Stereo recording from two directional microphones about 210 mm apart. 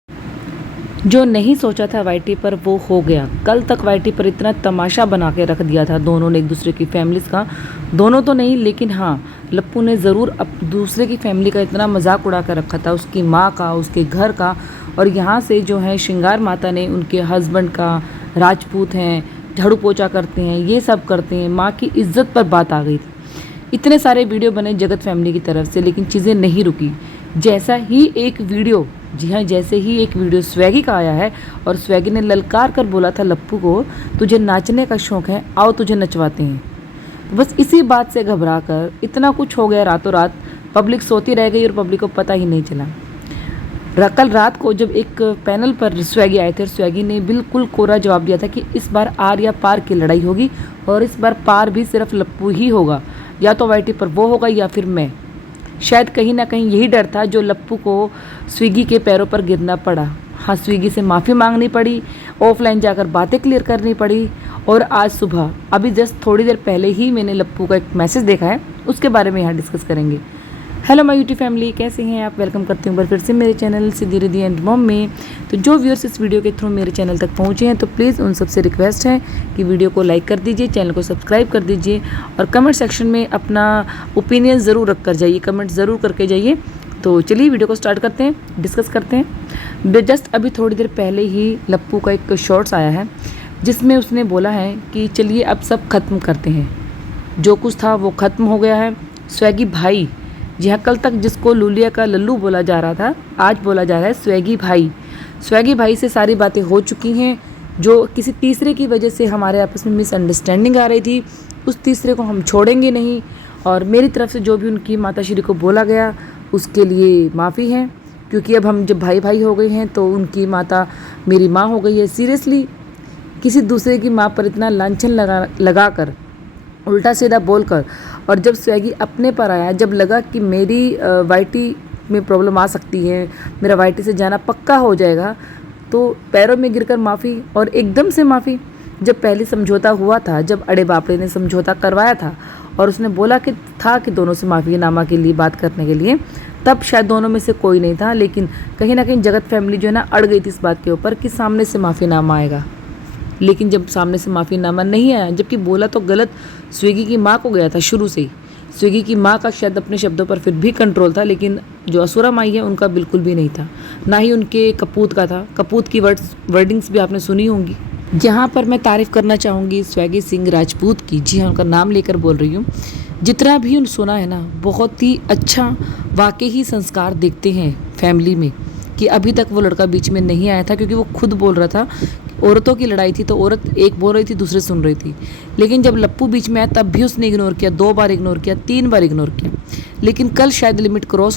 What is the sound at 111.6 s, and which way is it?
Speech, 15° left (ahead or behind).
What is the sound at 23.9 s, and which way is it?
A woman's voice, 5° left (ahead or behind).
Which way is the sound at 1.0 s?
5° left (ahead or behind).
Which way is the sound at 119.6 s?
15° left (ahead or behind).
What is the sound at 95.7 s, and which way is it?
Speech, centre (ahead or behind).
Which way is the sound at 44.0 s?
10° left (ahead or behind).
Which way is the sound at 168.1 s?
15° left (ahead or behind).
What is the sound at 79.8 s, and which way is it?
Speech, 5° left (ahead or behind).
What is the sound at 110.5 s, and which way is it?
A woman's voice, 30° left (ahead or behind).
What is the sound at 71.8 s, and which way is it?
Speech, 10° left (ahead or behind).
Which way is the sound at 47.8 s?
10° left (ahead or behind).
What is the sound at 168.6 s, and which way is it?
A woman's voice, 30° left (ahead or behind).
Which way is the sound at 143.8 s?
10° left (ahead or behind).